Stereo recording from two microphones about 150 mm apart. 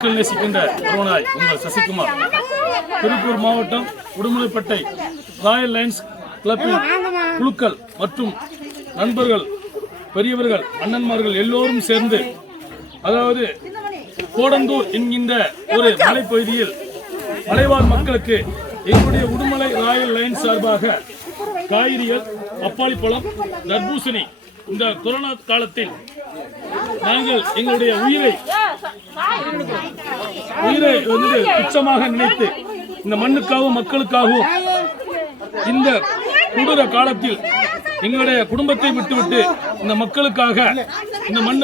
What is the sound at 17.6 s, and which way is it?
Speech, 5° left (ahead or behind).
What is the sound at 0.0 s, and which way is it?
A man's voice, 30° right (ahead or behind).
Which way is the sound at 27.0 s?
45° left (ahead or behind).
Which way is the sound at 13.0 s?
35° right (ahead or behind).